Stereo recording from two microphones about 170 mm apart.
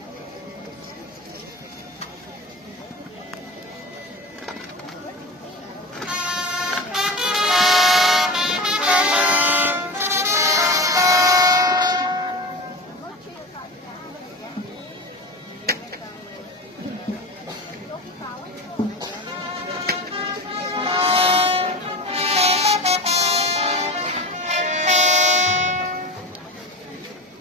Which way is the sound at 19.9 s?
65° right (ahead or behind).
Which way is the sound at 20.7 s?
30° right (ahead or behind).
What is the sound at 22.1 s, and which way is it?
Vehicle, 35° right (ahead or behind).